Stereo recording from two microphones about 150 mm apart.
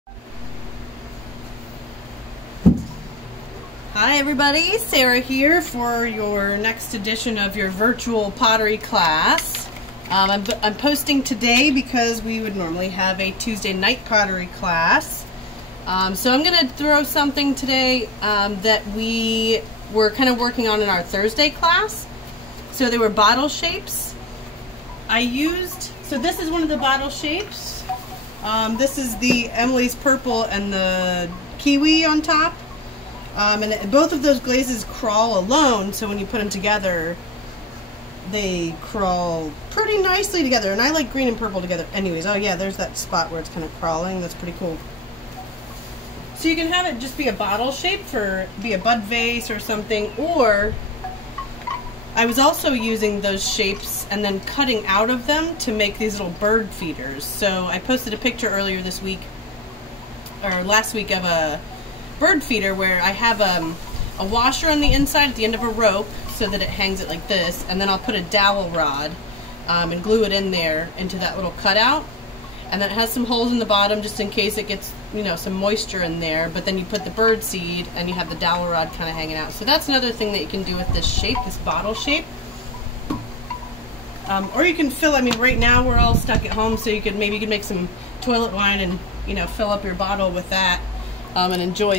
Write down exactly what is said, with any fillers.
Hi everybody, Sarah here for your next edition of your virtual pottery class. Um, I'm, I'm posting today because we would normally have a Tuesday night pottery class. Um, so I'm going to throw something today um, that we were kind of working on in our Thursday class. So they were bottle shapes. I used, so this is one of the bottle shapes. Um, this is the Emily's Purple and the Kiwi on top. Um, and both of those glazes crawl alone, so when you put them together, they crawl pretty nicely together. And I like green and purple together anyways. Oh yeah, there's that spot where it's kind of crawling. That's pretty cool. So you can have it just be a bottle shape for, be a bud vase or something, or I was also using those shapes and then cutting out of them to make these little bird feeders. So I posted a picture earlier this week, or last week, of a bird feeder where I have um, a washer on the inside at the end of a rope so that it hangs it like this, and then I'll put a dowel rod um, and glue it in there into that little cutout, and then it has some holes in the bottom just in case it gets, you know, some moisture in there, but then you put the bird seed and you have the dowel rod kind of hanging out. So that's another thing that you can do with this shape, this bottle shape. Um, or you can fill, I mean right now we're all stuck at home, so you could maybe you could make some toilet wine and, you know, fill up your bottle with that um, and enjoy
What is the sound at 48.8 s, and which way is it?
A woman's voice, 45° left (ahead or behind).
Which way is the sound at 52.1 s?
45° left (ahead or behind).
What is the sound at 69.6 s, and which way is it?
Speech, 45° left (ahead or behind).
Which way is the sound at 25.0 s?
50° left (ahead or behind).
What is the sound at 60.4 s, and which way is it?
A woman's voice, 40° left (ahead or behind).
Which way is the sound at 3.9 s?
45° left (ahead or behind).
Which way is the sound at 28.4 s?
40° left (ahead or behind).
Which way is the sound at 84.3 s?
45° left (ahead or behind).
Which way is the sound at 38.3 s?
30° left (ahead or behind).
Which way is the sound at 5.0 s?
40° left (ahead or behind).